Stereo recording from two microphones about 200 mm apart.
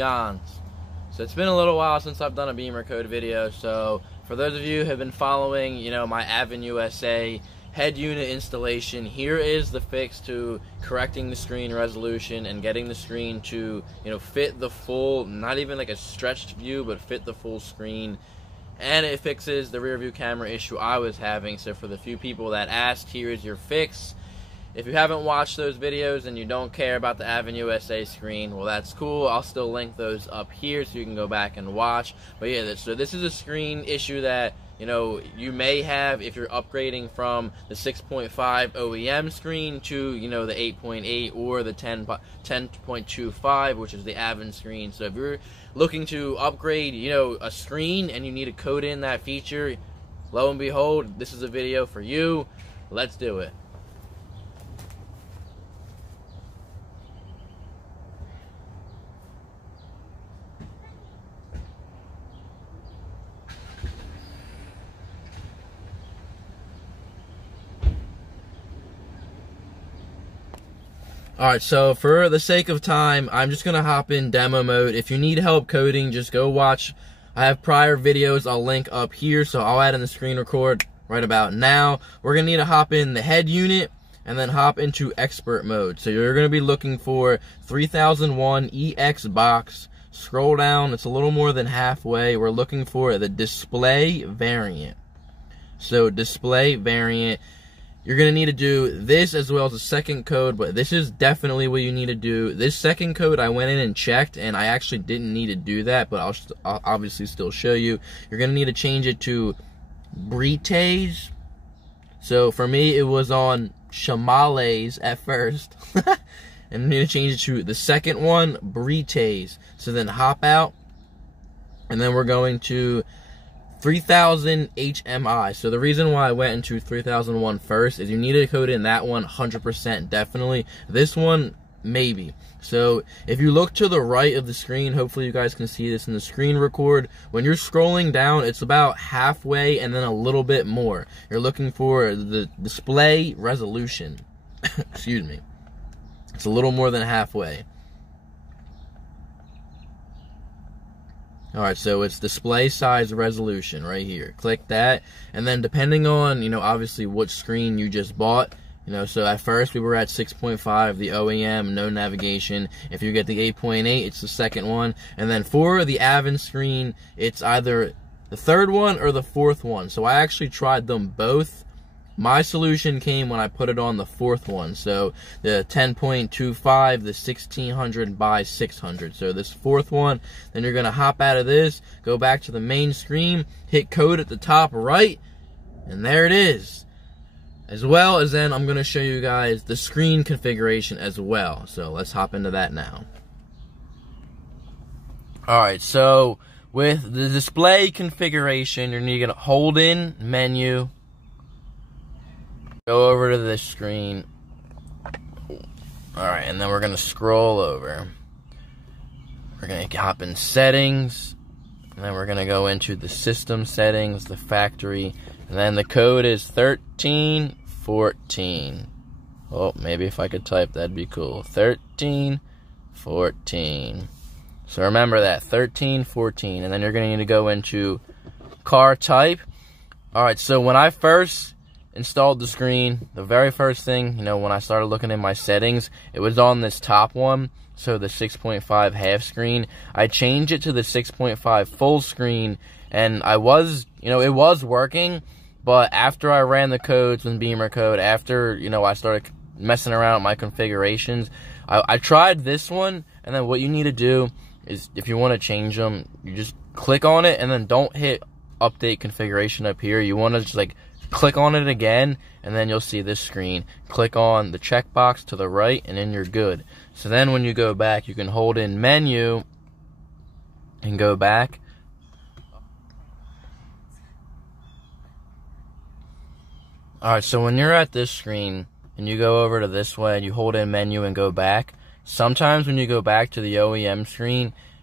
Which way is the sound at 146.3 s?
Centre (ahead or behind).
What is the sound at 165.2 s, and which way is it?
Speech, centre (ahead or behind).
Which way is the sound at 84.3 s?
Centre (ahead or behind).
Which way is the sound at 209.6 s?
5° right (ahead or behind).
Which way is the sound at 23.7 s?
Centre (ahead or behind).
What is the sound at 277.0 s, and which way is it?
Speech, 10° right (ahead or behind).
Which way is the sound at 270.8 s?
10° right (ahead or behind).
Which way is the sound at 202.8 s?
5° right (ahead or behind).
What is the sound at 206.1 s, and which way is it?
Speech, 10° right (ahead or behind).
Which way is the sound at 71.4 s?
Centre (ahead or behind).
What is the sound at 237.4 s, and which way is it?
Speech, 10° right (ahead or behind).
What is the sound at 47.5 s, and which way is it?
Speech, centre (ahead or behind).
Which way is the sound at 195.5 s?
10° right (ahead or behind).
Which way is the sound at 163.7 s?
15° left (ahead or behind).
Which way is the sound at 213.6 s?
10° right (ahead or behind).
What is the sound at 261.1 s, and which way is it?
Speech, 5° right (ahead or behind).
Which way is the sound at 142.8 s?
Centre (ahead or behind).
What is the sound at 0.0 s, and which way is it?
Speech, centre (ahead or behind).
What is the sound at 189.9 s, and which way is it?
Speech, centre (ahead or behind).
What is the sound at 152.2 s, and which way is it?
Speech, centre (ahead or behind).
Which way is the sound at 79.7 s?
Centre (ahead or behind).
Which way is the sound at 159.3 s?
Centre (ahead or behind).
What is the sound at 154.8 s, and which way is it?
Speech, centre (ahead or behind).